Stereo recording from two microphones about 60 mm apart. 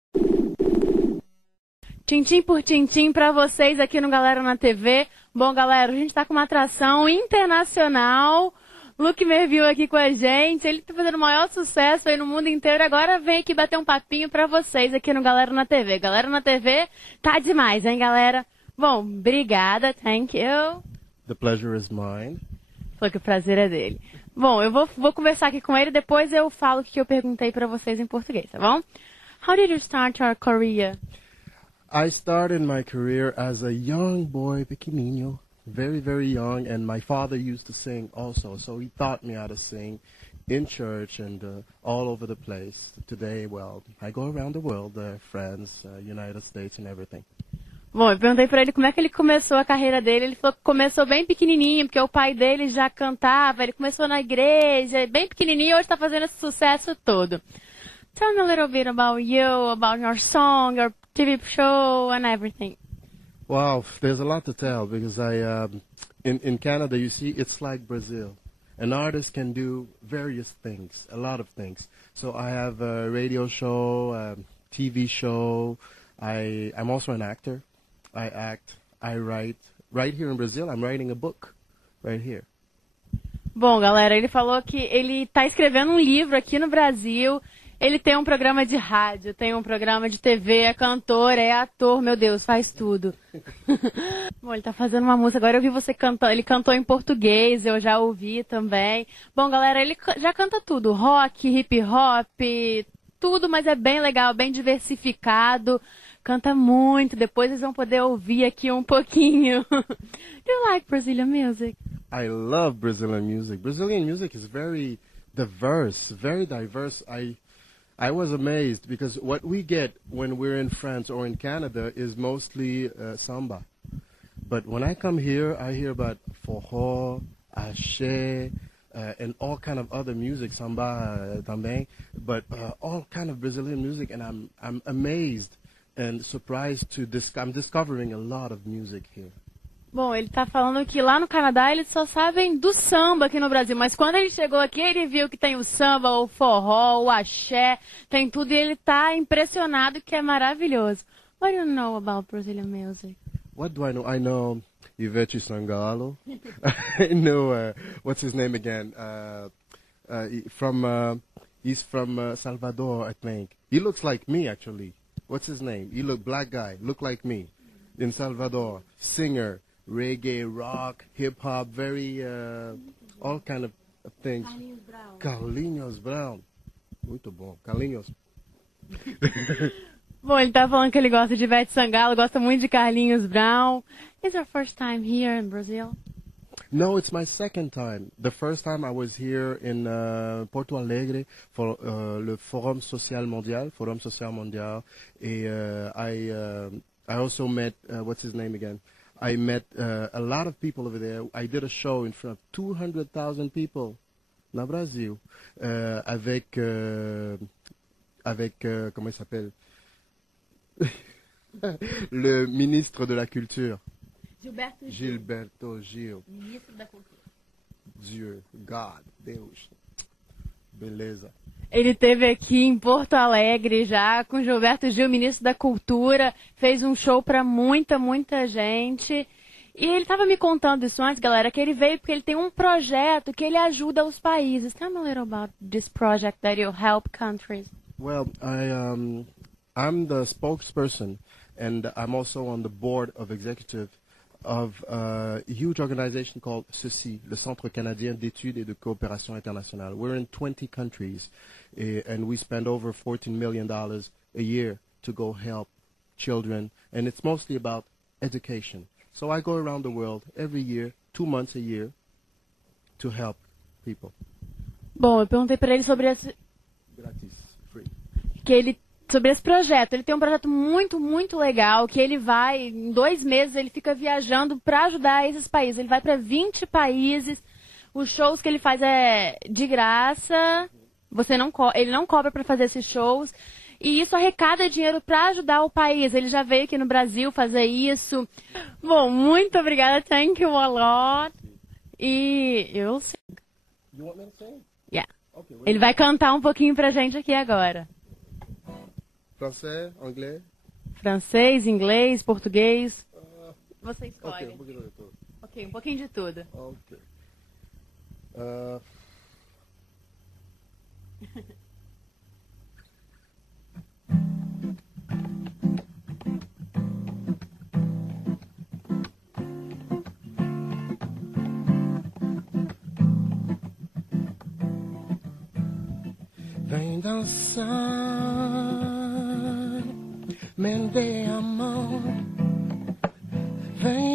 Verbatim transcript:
Tintim por tintim para vocês aqui no Galera na T V. Bom, galera, a gente está com uma atração internacional. Luke Merville aqui com a gente. Ele está fazendo o maior sucesso aí no mundo inteiro. Agora vem aqui bater um papinho para vocês aqui no Galera na T V. Galera na T V tá demais, hein, galera? Bom, obrigada. Thank you. The pleasure is mine. Foi que o prazer é dele. Bom, eu vou, vou conversar aqui com ele. Depois eu falo o que eu perguntei para vocês em português, tá bom? How did you start your career? I started my career as a young boy, pequenininho, very, very young, and my father used to sing also, so he taught me how to sing in church and uh, all over the place. Today, well, I go around the world, uh, France, uh, United States and everything. Bom, eu perguntei para ele como é que ele começou a carreira dele. Ele falou que começou bem pequenininho, porque o pai dele já cantava, ele começou na igreja, bem pequenininho, e hoje está fazendo esse sucesso todo. Tell me a little bit about you, about your song, your T V show and everything. Wow, there's a lot to tell because I, um, in, in Canada, you see, it's like Brazil. An artist can do various things, a lot of things. So I have a radio show, a T V show. I, I'm also an actor. I act, I write. Right here in Brazil, I'm writing a book right here. Bom, galera, ele falou que ele está escrevendo um livro aqui no Brasil. Ele tem um programa de rádio, tem um programa de T V, é cantor, é ator, meu Deus, faz tudo. Bom, ele tá fazendo uma música, agora eu vi você cantando, ele cantou em português, eu já ouvi também. Bom, galera, ele já canta tudo, rock, hip hop, tudo, mas é bem legal, bem diversificado, canta muito, depois eles vão poder ouvir aqui um pouquinho. Do you like Brazilian music? I love Brazilian music. Brazilian music is very diverse, very diverse. I... I was amazed because what we get when we're in France or in Canada is mostly uh, samba. But when I come here, I hear about forró, axé, uh, and all kind of other music, samba uh, também, but uh, all kind of Brazilian music, and I'm I'm amazed and surprised to dis I'm discovering a lot of music here. Bom, ele tá falando que lá no Canadá eles só sabem do samba aqui no Brasil, mas quando ele chegou aqui ele viu que tem o samba, o forró, o axé, tem tudo e ele tá impressionado, que é maravilhoso. What do you know about Brazilian music? What do I know? I know Ivete Sangalo. I know, uh, what's his name again? Uh, uh, from, uh, he's from uh, Salvador, I think. He looks like me, actually. What's his name? He look black guy, look like me. In Salvador, singer. Reggae, rock, hip-hop, very, uh, all kind of things. Carlinhos Brown. Carlinhos Brown. Muito bom. Carlinhos. Bom, ele tá falando que ele gosta de Ivete Sangalo, gosta muito de Carlinhos Brown. Is your first time here in Brazil? No, it's my second time. The first time I was here in uh, Porto Alegre for uh, le Forum Social Mondial, Forum Social Mondial. Et, uh, I uh, I also met uh, what's his name again? I met uh, a lot of people over there. I did a show in front of two hundred thousand people na Brasil uh, avec uh, avec uh, comment il s'appelle? Le ministre de la Culture. Gilberto Gil. Gilberto Gil. Ministro da Cultura. Dieu, God, Deus. Beleza. Ele esteve aqui em Porto Alegre já com Gilberto Gil, ministro da Cultura. Fez um show para muita, muita gente. E ele estava me contando isso antes, galera, que ele veio porque ele tem um projeto que ele ajuda os países. Tell me a little about this project that you help countries. Well, I um I'm the spokesperson and I'm also on the board of executive of a huge organization called C E C I, le Centre Canadien d'Études et de Coopération Internationale. We're in twenty countries uh, and we spend over fourteen million dollars a year to go help children, and it's mostly about education. So I go around the world every year, two months a year, to help people. Bom, eu perguntei para ele sobre esse... Gratis, free. Que ele... Sobre esse projeto. Ele tem um projeto muito, muito legal, que ele vai, em dois meses, ele fica viajando para ajudar esses países. Ele vai para vinte países, os shows que ele faz é de graça, você não co ele não cobra para fazer esses shows, e isso arrecada dinheiro para ajudar o país. Ele já veio aqui no Brasil fazer isso. Bom, muito obrigada, thank you a lot. E eu sing. You want me to sing? Yeah. Okay, ele vai cantar um pouquinho pra gente aqui agora. Francês, inglês? Francês, inglês, português. Uh, Você escolhe. Ok, um pouquinho de tudo. Ok, um pouquinho de tudo. Ok. Uh... Vem dançar, me dê a mão, vem.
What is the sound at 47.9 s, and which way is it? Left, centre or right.
A woman's voice, left.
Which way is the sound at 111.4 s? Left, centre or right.
Left.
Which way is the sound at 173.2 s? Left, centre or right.
Left.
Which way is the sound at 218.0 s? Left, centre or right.
Left.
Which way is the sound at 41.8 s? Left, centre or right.
Left.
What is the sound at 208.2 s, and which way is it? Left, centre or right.
Mantra, left.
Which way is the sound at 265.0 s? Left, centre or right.
Left.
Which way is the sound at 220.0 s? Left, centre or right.
Left.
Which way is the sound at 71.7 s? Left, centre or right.
Left.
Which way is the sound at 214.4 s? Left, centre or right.
Left.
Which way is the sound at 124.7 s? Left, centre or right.
Left.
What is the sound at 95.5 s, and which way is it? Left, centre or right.
Speech, left.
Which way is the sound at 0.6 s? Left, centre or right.
Left.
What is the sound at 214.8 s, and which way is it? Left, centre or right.
A woman's voice, left.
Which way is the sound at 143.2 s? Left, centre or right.
Left.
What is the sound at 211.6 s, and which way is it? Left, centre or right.
Mantra, left.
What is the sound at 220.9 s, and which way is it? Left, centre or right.
A woman's voice, left.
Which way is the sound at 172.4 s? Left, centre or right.
Centre.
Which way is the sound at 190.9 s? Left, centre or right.
Left.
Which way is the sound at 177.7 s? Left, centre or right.
Left.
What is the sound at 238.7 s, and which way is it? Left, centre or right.
Speech, left.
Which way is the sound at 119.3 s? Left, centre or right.
Left.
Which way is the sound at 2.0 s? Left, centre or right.
Left.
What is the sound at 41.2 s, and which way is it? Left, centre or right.
Speech, centre.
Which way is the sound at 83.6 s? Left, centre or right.
Left.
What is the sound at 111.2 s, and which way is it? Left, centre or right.
Speech, left.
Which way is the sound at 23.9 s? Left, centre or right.
Left.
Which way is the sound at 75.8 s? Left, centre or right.
Left.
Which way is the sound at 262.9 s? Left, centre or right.
Left.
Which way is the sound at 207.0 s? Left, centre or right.
Centre.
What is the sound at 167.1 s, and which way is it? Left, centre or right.
Speech, left.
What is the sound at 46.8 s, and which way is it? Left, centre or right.
Speech, centre.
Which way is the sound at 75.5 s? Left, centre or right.
Centre.